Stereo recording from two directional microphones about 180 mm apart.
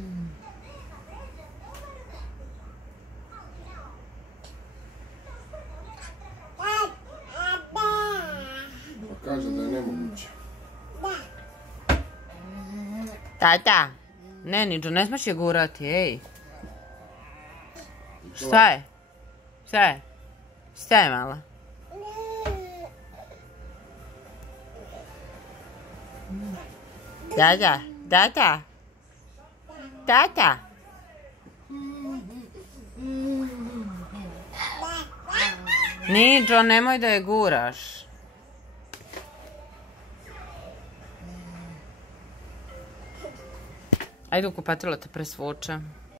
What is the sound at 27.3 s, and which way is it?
Speech, 15° left (ahead or behind).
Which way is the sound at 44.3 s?
5° left (ahead or behind).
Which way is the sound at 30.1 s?
15° left (ahead or behind).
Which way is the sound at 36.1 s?
10° left (ahead or behind).